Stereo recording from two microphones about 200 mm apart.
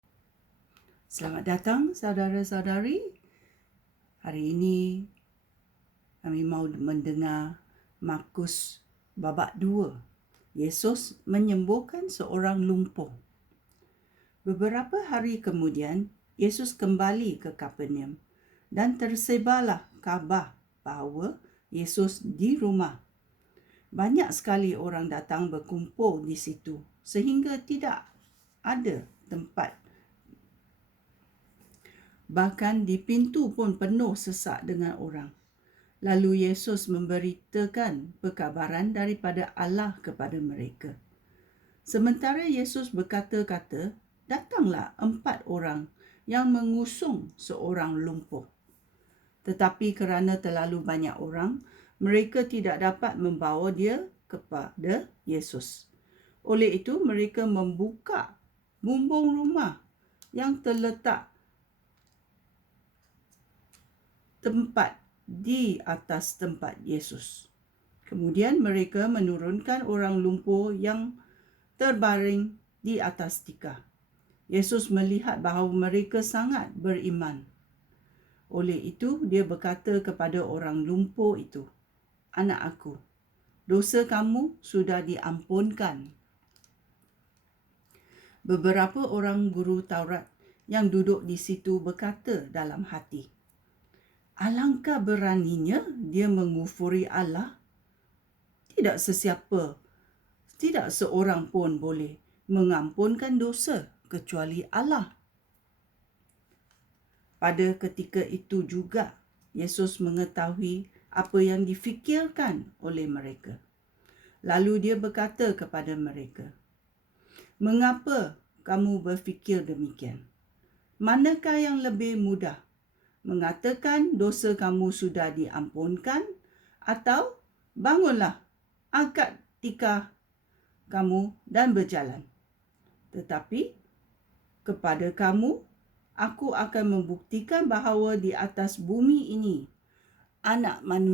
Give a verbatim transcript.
Selamat datang saudara-saudari. Hari ini kami mau mendengar Markus babak dua. Yesus menyembuhkan seorang lumpuh. Beberapa hari kemudian, Yesus kembali ke Kapernaum dan tersebarlah khabar bahawa Yesus di rumah. Banyak sekali orang datang berkumpul di situ sehingga tidak ada tempat. Bahkan di pintu pun penuh sesak dengan orang. Lalu Yesus memberitakan perkabaran daripada Allah kepada mereka. Sementara Yesus berkata-kata, datanglah empat orang yang mengusung seorang lumpuh. Tetapi kerana terlalu banyak orang, mereka tidak dapat membawa dia kepada Yesus. Oleh itu, mereka membuka bumbung rumah yang terletak tempat di atas tempat Yesus. Kemudian mereka menurunkan orang lumpuh yang terbaring di atas tikar. Yesus melihat bahawa mereka sangat beriman. Oleh itu, dia berkata kepada orang lumpuh itu, "Anak aku, dosa kamu sudah diampunkan." Beberapa orang guru Taurat yang duduk di situ berkata dalam hati, "Alangkah beraninya dia mengufuri Allah. Tidak sesiapa, tidak seorang pun boleh mengampunkan dosa kecuali Allah." Pada ketika itu juga, Yesus mengetahui apa yang difikirkan oleh mereka. Lalu dia berkata kepada mereka, "Mengapa kamu berfikir demikian? Manakah yang lebih mudah? Mengatakan dosa kamu sudah diampunkan, atau bangunlah, angkat tikar kamu dan berjalan. Tetapi kepada kamu, aku akan membuktikan bahawa di atas bumi ini, Anak Manusia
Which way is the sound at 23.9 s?
40° right (ahead or behind).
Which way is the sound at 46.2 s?
50° right (ahead or behind).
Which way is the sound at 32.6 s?
50° right (ahead or behind).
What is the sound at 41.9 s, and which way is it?
Speech, 50° right (ahead or behind).